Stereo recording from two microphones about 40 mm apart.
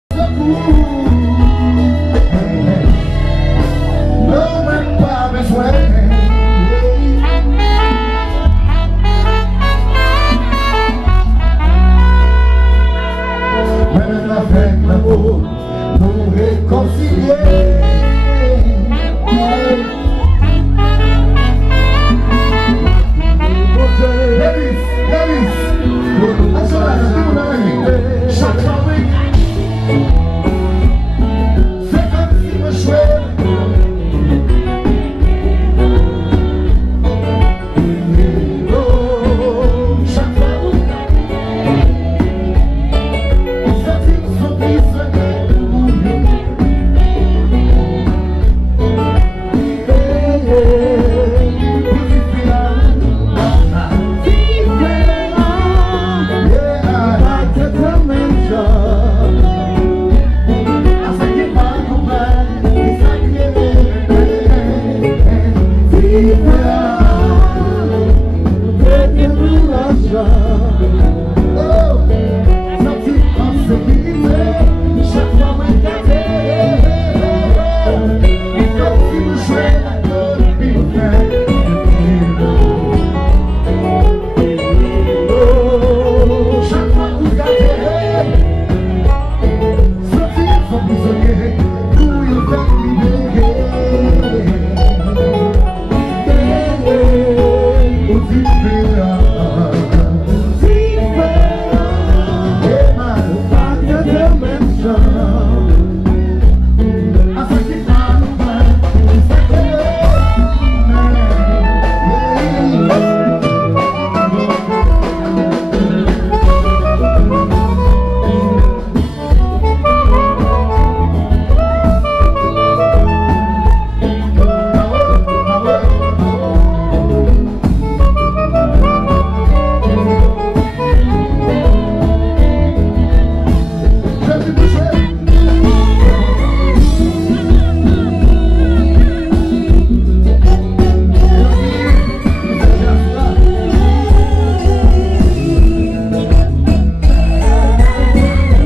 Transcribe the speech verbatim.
Nous réconcilier. Davis, Davis, chaque fabrique, c'est comme si me chouette. Chaque fabrique,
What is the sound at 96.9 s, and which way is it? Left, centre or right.
Music, centre.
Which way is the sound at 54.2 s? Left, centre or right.
Centre.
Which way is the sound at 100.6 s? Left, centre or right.
Centre.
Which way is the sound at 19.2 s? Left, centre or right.
Left.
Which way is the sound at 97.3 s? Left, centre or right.
Centre.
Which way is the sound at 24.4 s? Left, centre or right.
Centre.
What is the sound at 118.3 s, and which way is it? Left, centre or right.
Music, centre.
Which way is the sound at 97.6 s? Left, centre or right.
Centre.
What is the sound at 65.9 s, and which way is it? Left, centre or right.
Music, centre.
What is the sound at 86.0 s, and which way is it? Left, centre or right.
Music, centre.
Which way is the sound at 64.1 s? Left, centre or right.
Centre.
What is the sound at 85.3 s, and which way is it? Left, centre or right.
Music, centre.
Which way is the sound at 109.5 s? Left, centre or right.
Centre.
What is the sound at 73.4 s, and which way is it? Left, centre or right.
Music, centre.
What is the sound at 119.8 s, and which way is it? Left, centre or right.
Music, left.